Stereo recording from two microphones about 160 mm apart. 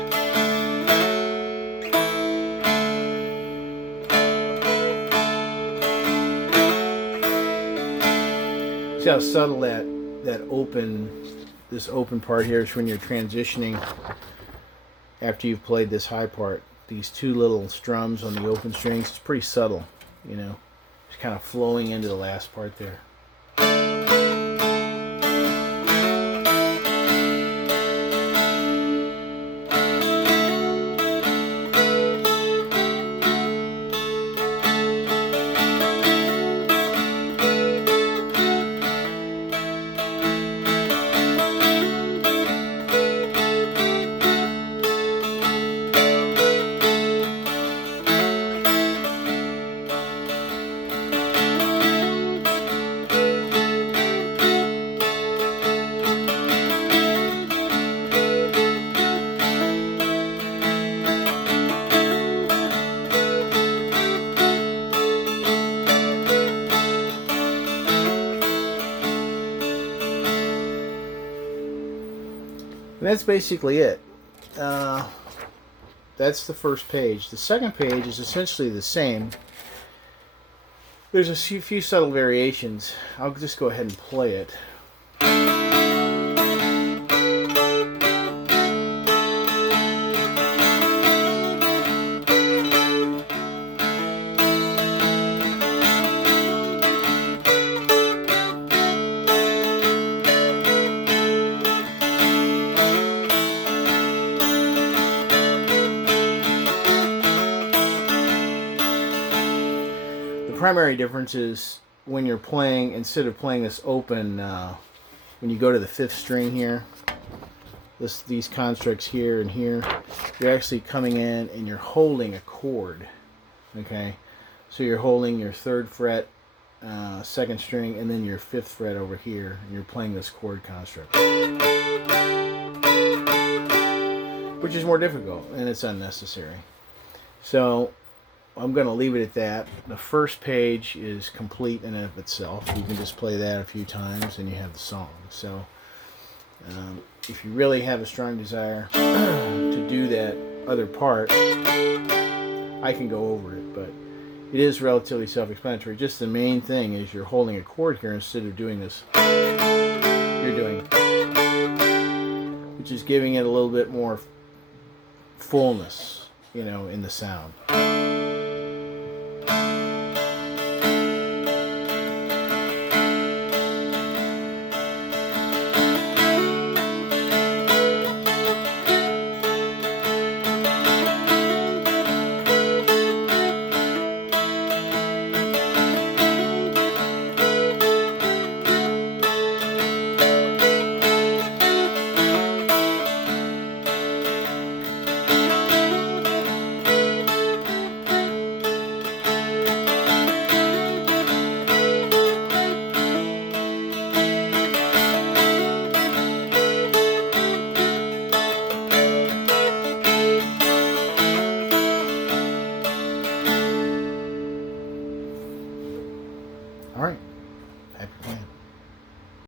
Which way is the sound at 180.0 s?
40° left (ahead or behind).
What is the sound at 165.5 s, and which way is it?
Speech, 20° left (ahead or behind).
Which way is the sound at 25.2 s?
40° left (ahead or behind).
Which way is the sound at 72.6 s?
15° left (ahead or behind).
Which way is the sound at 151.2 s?
40° left (ahead or behind).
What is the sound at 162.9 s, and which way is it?
Speech, 20° left (ahead or behind).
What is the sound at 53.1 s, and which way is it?
Music, 35° left (ahead or behind).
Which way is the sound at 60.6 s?
35° left (ahead or behind).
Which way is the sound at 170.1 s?
45° left (ahead or behind).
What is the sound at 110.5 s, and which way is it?
Speech, 15° left (ahead or behind).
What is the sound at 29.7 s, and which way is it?
Music, 30° left (ahead or behind).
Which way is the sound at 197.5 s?
35° left (ahead or behind).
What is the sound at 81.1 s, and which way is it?
Speech, 20° left (ahead or behind).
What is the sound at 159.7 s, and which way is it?
Music, 45° left (ahead or behind).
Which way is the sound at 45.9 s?
35° left (ahead or behind).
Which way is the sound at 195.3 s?
45° left (ahead or behind).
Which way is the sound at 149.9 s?
20° left (ahead or behind).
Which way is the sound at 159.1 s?
45° left (ahead or behind).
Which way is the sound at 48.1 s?
40° left (ahead or behind).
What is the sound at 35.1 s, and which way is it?
Music, 40° left (ahead or behind).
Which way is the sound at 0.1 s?
40° left (ahead or behind).